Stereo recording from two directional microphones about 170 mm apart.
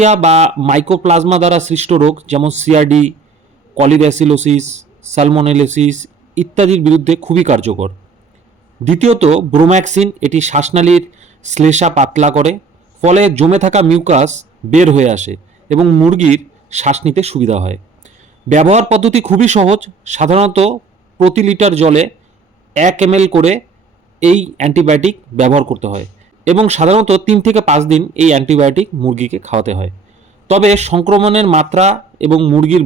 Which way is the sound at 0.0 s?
40° right (ahead or behind).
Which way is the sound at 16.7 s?
40° right (ahead or behind).